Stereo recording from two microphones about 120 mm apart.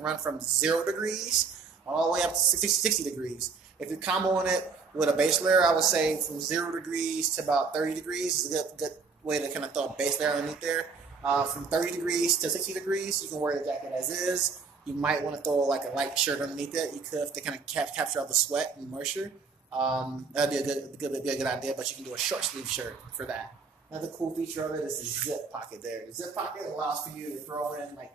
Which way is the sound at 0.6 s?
5° right (ahead or behind).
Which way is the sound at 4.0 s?
5° right (ahead or behind).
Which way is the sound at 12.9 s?
20° right (ahead or behind).